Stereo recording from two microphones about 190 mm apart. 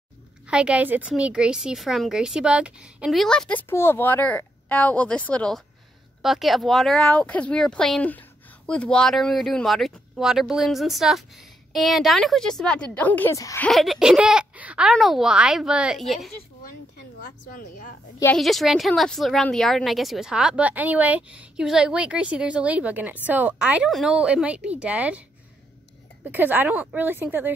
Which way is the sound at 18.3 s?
Centre (ahead or behind).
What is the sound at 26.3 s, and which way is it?
Speech, 10° right (ahead or behind).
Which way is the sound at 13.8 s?
Centre (ahead or behind).